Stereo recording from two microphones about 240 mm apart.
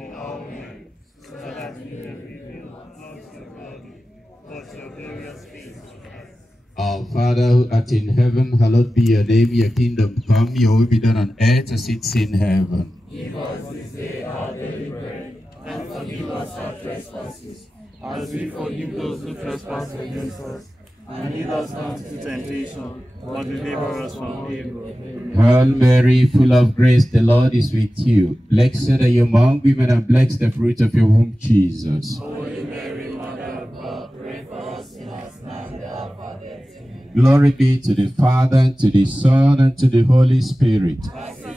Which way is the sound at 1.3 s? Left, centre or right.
Centre.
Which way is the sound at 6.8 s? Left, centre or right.
Centre.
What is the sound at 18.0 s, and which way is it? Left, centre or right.
Speech, centre.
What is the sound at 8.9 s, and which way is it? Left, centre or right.
Speech, centre.